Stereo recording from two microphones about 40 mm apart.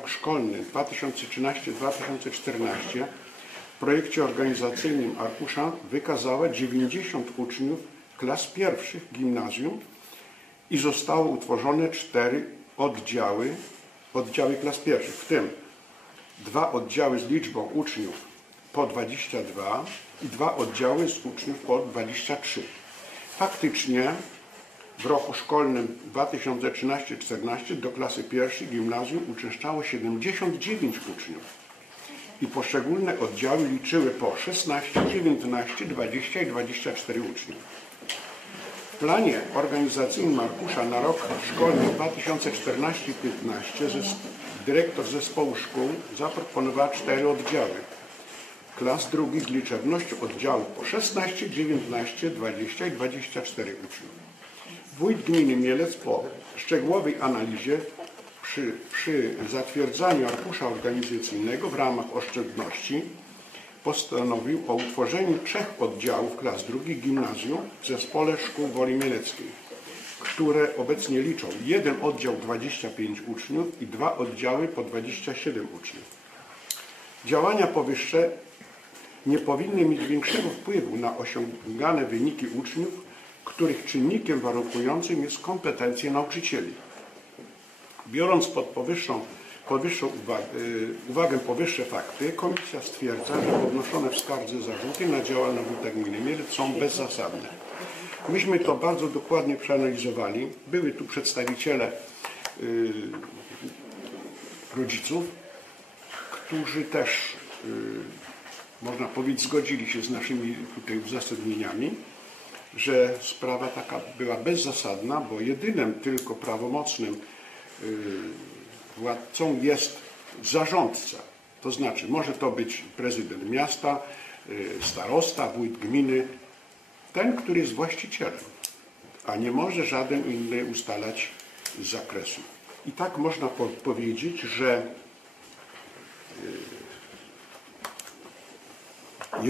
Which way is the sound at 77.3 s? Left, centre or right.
Left.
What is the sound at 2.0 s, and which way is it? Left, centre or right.
Speech, left.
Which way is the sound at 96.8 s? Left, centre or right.
Left.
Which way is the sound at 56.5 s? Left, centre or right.
Left.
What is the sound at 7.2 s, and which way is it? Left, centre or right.
Speech, centre.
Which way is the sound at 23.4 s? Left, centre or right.
Left.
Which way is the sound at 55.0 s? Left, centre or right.
Left.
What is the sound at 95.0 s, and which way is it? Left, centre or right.
Speech, left.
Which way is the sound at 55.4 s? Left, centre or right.
Left.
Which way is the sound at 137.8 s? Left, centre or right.
Centre.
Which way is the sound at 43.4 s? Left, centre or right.
Left.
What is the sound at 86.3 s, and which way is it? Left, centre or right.
Speech, left.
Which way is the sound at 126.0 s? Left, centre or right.
Centre.